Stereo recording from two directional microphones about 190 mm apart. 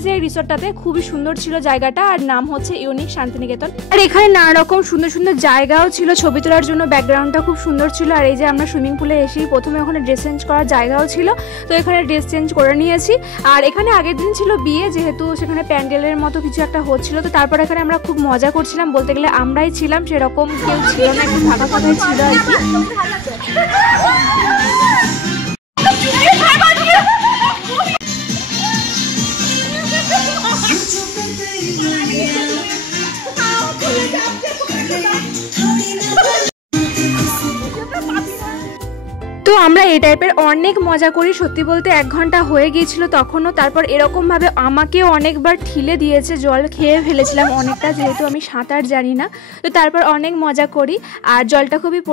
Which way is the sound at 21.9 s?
15° left (ahead or behind).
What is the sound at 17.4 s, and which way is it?
Speech, 45° left (ahead or behind).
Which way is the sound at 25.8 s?
Centre (ahead or behind).